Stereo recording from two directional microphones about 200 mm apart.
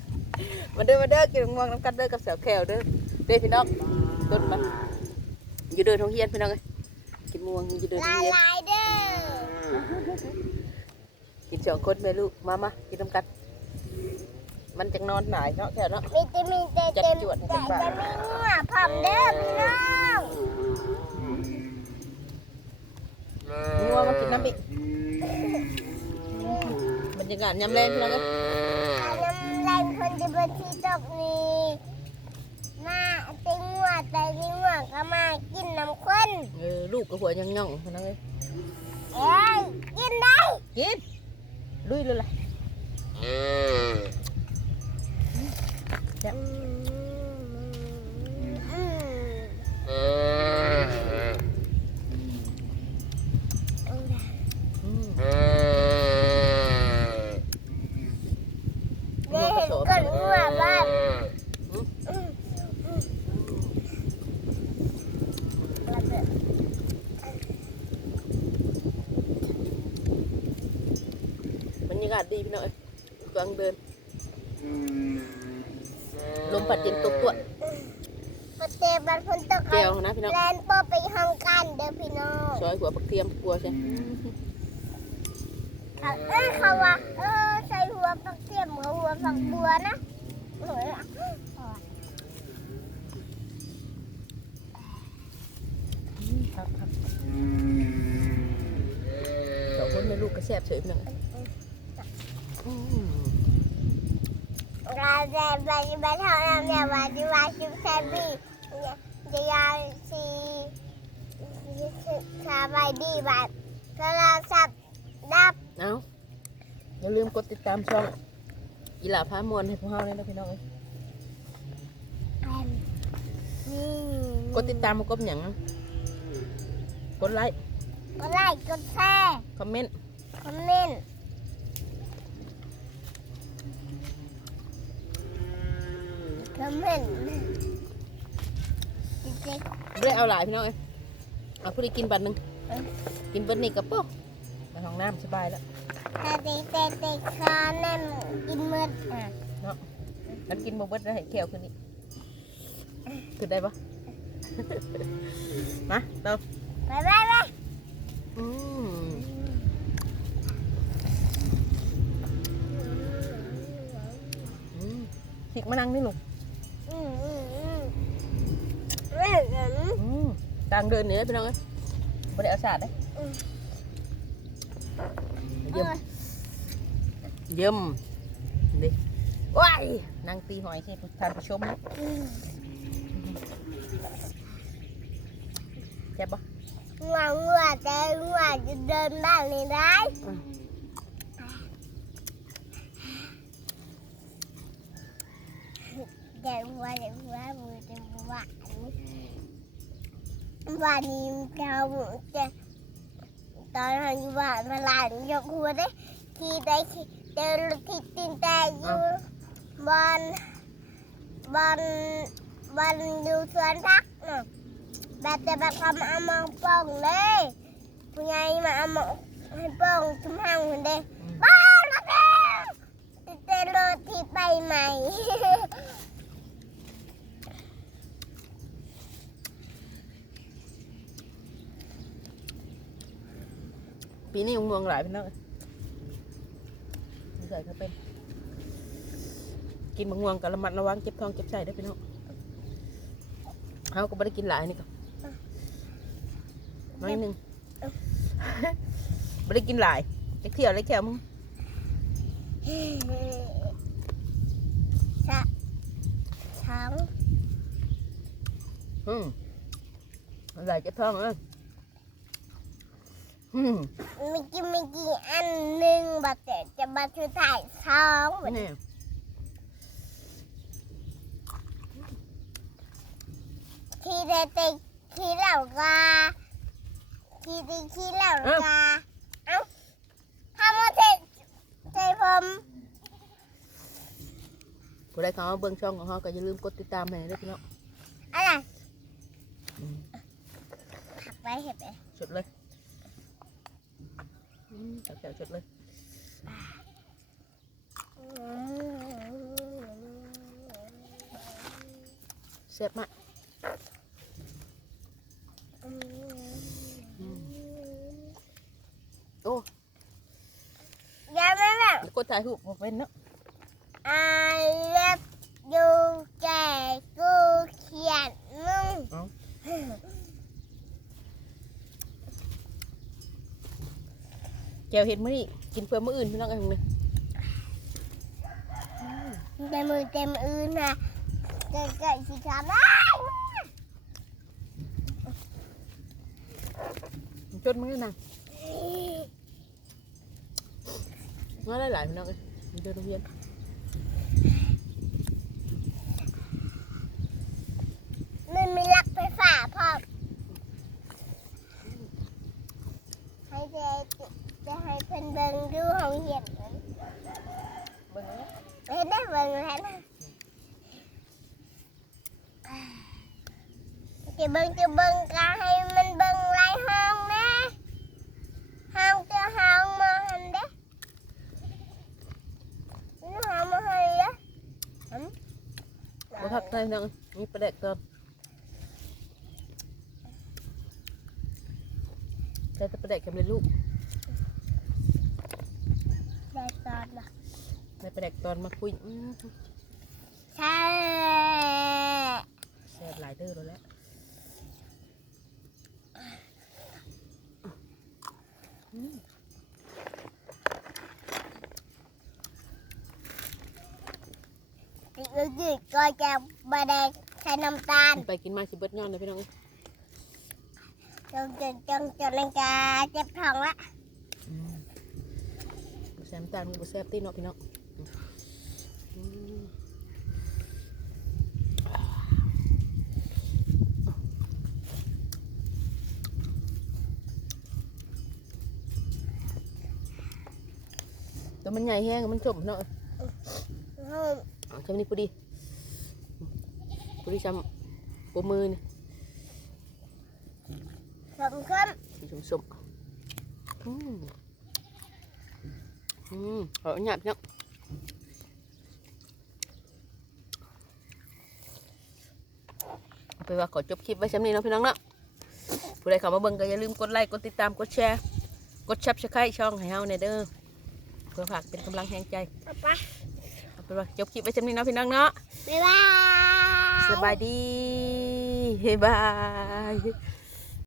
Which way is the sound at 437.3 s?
25° left (ahead or behind).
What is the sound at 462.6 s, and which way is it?
Speech, 35° right (ahead or behind).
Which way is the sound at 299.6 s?
20° left (ahead or behind).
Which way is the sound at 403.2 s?
60° right (ahead or behind).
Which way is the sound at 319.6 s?
10° right (ahead or behind).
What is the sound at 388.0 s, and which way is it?
Speech, 20° left (ahead or behind).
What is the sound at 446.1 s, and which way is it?
Speech, 10° left (ahead or behind).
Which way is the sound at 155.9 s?
15° left (ahead or behind).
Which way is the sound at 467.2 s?
10° left (ahead or behind).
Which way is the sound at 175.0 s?
5° left (ahead or behind).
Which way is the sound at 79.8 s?
25° left (ahead or behind).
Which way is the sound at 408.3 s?
20° left (ahead or behind).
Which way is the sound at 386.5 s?
10° right (ahead or behind).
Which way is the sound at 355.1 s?
15° right (ahead or behind).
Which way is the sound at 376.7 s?
20° left (ahead or behind).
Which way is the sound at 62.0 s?
10° right (ahead or behind).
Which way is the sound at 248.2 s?
15° left (ahead or behind).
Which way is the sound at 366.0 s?
5° right (ahead or behind).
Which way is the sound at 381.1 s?
10° left (ahead or behind).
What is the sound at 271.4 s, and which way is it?
Biting, 10° left (ahead or behind).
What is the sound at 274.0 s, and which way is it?
A child's voice, 10° right (ahead or behind).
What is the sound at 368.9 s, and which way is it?
Child singing, 5° right (ahead or behind).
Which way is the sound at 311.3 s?
5° right (ahead or behind).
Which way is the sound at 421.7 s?
25° left (ahead or behind).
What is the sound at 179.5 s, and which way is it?
Speech, 15° left (ahead or behind).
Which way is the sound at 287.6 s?
5° right (ahead or behind).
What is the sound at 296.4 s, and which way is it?
Bleat, 5° right (ahead or behind).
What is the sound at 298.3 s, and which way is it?
Speech, 10° right (ahead or behind).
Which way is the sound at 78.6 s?
15° right (ahead or behind).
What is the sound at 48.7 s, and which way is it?
Music, 10° right (ahead or behind).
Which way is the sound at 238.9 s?
20° left (ahead or behind).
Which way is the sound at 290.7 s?
Centre (ahead or behind).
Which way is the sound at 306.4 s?
20° left (ahead or behind).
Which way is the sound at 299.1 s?
5° right (ahead or behind).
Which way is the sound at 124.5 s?
20° left (ahead or behind).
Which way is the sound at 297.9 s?
15° left (ahead or behind).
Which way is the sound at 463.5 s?
35° right (ahead or behind).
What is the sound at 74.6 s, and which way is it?
Music, 65° left (ahead or behind).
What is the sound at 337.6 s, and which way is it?
Speech, 15° left (ahead or behind).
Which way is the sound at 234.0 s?
20° left (ahead or behind).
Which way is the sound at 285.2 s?
15° left (ahead or behind).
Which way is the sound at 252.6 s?
10° right (ahead or behind).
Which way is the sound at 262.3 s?
15° left (ahead or behind).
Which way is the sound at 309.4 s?
15° left (ahead or behind).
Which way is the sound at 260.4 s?
15° left (ahead or behind).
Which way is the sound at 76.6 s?
25° left (ahead or behind).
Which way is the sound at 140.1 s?
25° left (ahead or behind).